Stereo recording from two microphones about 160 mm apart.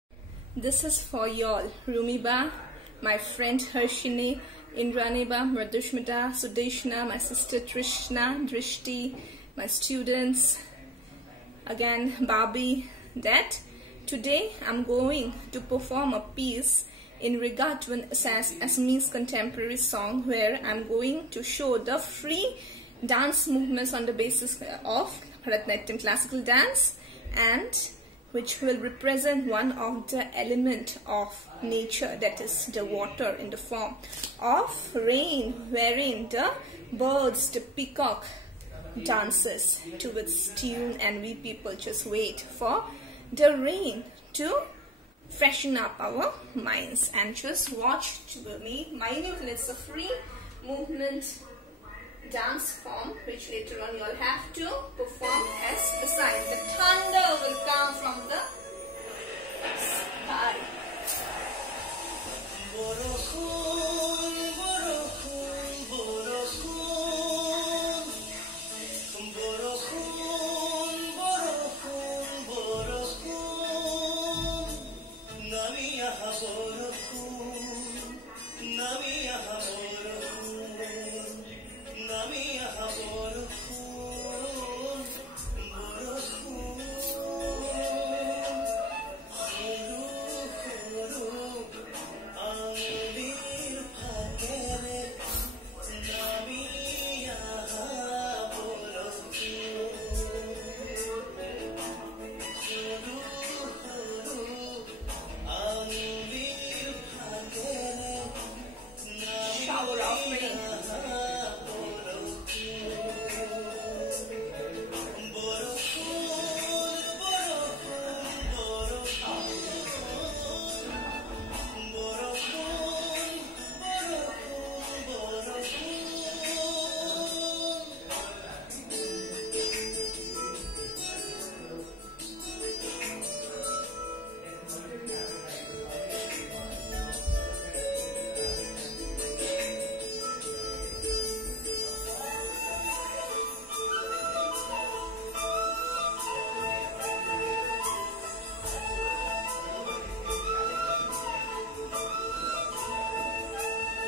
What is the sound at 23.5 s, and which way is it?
A woman's voice, 30° right (ahead or behind).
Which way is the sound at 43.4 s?
30° right (ahead or behind).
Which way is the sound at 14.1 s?
35° right (ahead or behind).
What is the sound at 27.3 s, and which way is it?
A woman's voice, 20° right (ahead or behind).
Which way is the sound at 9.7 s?
30° right (ahead or behind).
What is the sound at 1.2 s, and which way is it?
A woman's voice, 35° right (ahead or behind).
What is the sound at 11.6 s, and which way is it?
A woman's voice, 30° right (ahead or behind).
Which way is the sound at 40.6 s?
35° right (ahead or behind).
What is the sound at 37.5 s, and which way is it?
A woman's voice, 35° right (ahead or behind).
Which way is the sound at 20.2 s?
30° right (ahead or behind).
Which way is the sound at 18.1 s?
35° right (ahead or behind).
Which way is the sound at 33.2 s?
20° right (ahead or behind).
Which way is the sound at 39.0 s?
20° right (ahead or behind).